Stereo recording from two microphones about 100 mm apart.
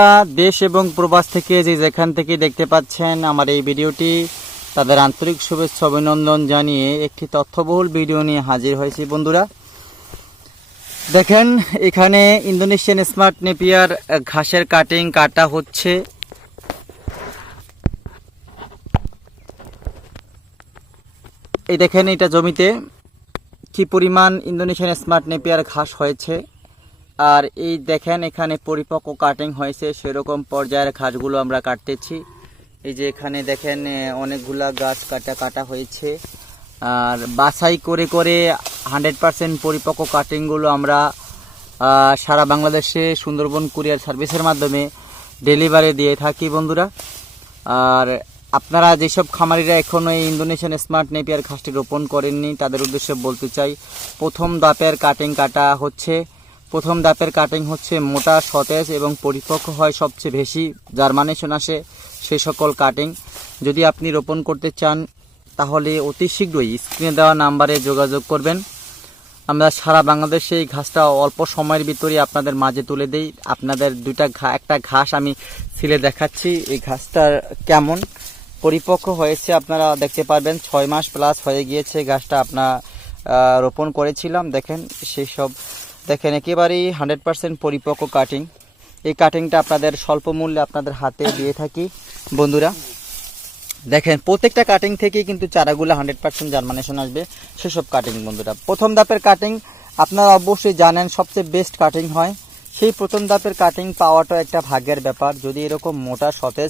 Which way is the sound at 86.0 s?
Centre (ahead or behind).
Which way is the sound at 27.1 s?
15° right (ahead or behind).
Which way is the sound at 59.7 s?
35° right (ahead or behind).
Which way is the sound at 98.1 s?
Centre (ahead or behind).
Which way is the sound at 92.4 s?
Centre (ahead or behind).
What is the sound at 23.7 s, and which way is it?
Speech, 35° right (ahead or behind).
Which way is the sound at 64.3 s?
45° right (ahead or behind).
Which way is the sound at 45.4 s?
20° right (ahead or behind).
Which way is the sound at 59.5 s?
20° right (ahead or behind).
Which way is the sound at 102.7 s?
20° right (ahead or behind).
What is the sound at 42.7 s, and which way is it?
Speech, 35° right (ahead or behind).